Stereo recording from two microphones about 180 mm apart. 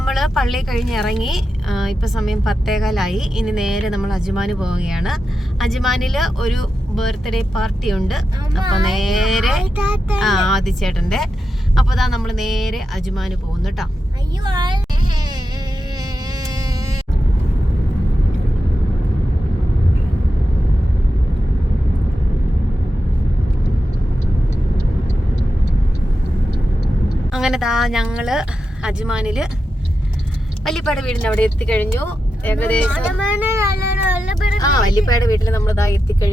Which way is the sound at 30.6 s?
5° left (ahead or behind).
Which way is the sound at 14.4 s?
25° right (ahead or behind).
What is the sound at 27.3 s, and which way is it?
A woman's voice, centre (ahead or behind).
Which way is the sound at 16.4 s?
20° right (ahead or behind).